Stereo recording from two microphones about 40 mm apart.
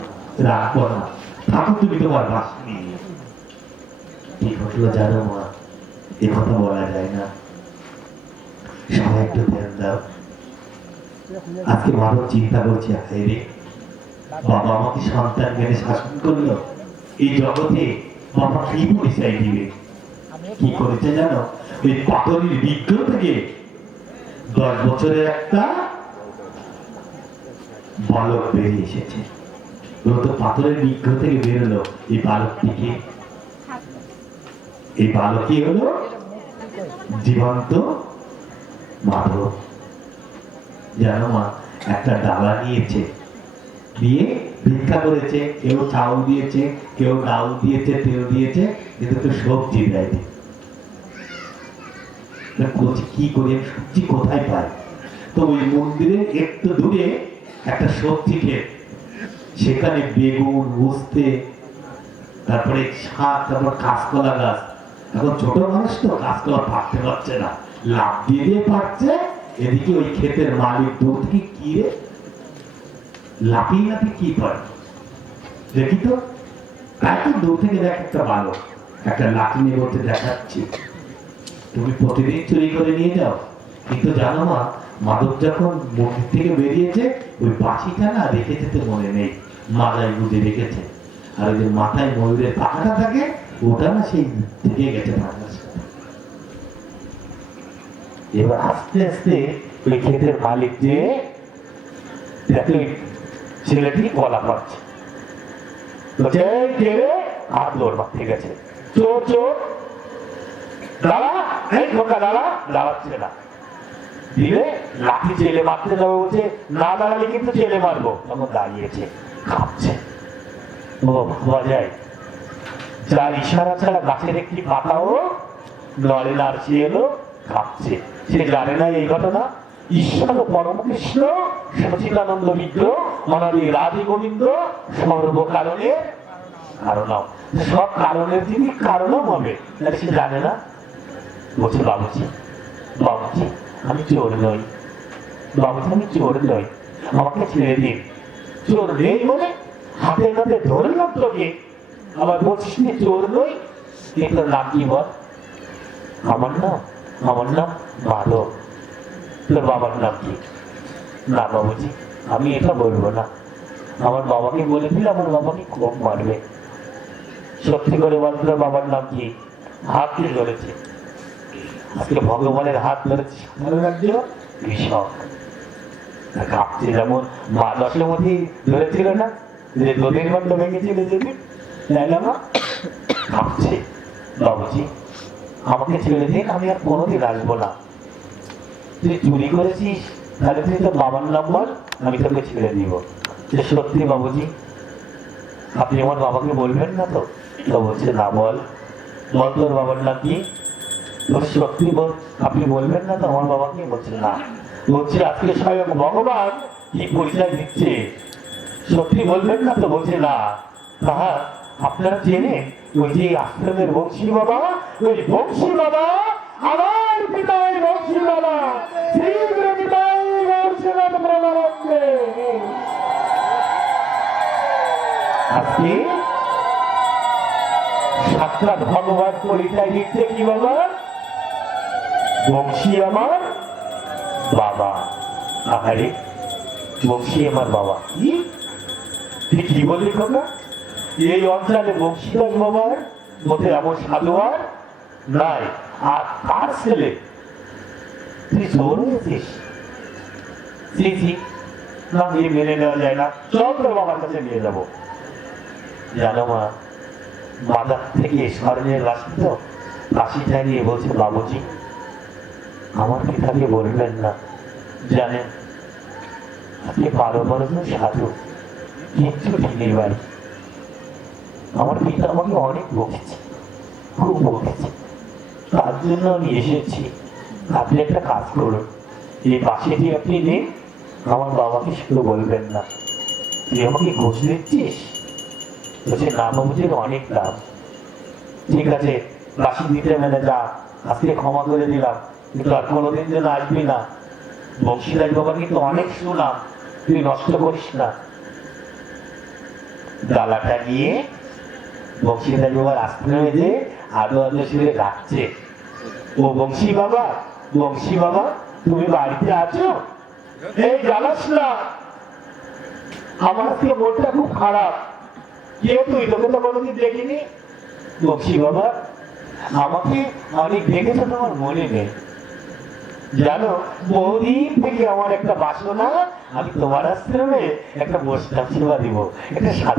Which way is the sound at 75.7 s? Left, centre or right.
Centre.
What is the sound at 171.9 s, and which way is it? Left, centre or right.
A man's voice, centre.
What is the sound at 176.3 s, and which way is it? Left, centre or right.
A man's voice, centre.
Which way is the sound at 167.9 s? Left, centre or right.
Centre.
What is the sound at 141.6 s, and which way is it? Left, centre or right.
A man's voice, centre.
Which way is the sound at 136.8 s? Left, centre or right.
Centre.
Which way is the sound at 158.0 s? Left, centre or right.
Centre.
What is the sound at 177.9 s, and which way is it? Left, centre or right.
A man's voice, centre.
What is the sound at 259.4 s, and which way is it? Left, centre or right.
A man's voice, centre.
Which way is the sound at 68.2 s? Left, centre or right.
Centre.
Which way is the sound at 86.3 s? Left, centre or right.
Centre.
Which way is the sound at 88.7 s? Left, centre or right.
Left.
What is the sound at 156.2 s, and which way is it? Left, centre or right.
A man's voice, centre.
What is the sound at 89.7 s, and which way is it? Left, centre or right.
Speech, centre.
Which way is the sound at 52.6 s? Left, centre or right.
Centre.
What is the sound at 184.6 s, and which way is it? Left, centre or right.
A man's voice, centre.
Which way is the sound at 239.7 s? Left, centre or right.
Centre.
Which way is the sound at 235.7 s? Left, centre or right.
Centre.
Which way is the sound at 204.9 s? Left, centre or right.
Centre.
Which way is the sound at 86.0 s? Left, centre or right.
Left.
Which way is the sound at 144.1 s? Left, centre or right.
Centre.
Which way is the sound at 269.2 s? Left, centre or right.
Centre.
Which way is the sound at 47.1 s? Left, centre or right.
Centre.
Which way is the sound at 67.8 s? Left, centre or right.
Centre.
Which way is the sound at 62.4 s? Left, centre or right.
Centre.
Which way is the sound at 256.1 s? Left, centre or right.
Centre.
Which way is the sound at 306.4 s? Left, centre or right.
Centre.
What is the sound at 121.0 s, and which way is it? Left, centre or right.
A man's voice, centre.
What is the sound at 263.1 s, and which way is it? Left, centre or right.
Speech, centre.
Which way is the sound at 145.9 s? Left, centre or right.
Centre.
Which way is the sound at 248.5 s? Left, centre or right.
Centre.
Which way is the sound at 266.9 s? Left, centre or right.
Centre.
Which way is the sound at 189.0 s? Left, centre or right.
Centre.